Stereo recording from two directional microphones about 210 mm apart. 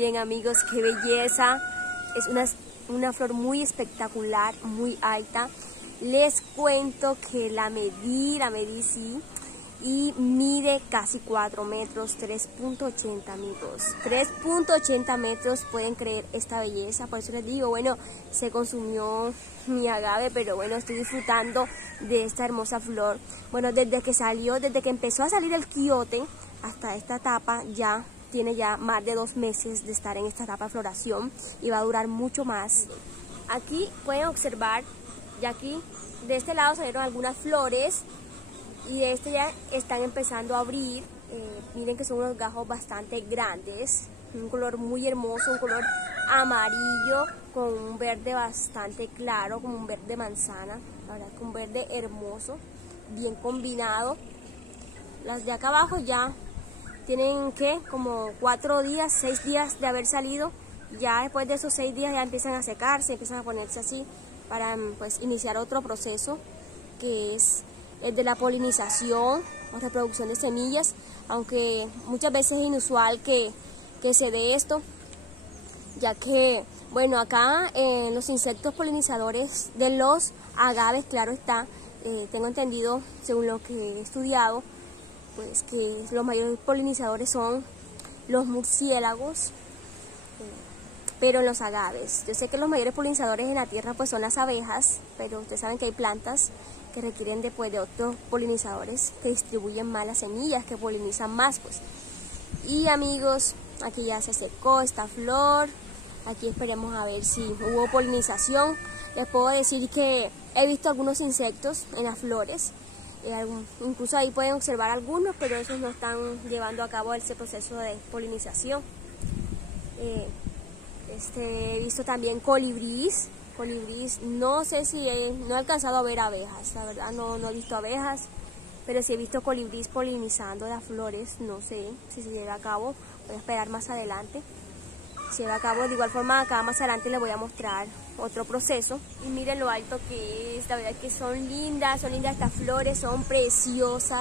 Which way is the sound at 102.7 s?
15° right (ahead or behind).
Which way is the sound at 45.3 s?
50° right (ahead or behind).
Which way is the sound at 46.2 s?
15° right (ahead or behind).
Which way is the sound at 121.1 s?
15° right (ahead or behind).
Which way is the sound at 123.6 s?
15° right (ahead or behind).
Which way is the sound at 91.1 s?
15° right (ahead or behind).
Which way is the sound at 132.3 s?
15° right (ahead or behind).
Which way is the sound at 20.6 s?
10° right (ahead or behind).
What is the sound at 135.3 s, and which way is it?
Speech, 15° right (ahead or behind).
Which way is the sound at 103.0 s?
15° right (ahead or behind).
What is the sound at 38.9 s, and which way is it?
Speech, 15° right (ahead or behind).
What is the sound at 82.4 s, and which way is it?
A woman's voice, 15° right (ahead or behind).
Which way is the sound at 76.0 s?
15° right (ahead or behind).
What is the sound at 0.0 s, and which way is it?
A woman's voice, 10° right (ahead or behind).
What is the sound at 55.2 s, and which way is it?
Speech, 15° right (ahead or behind).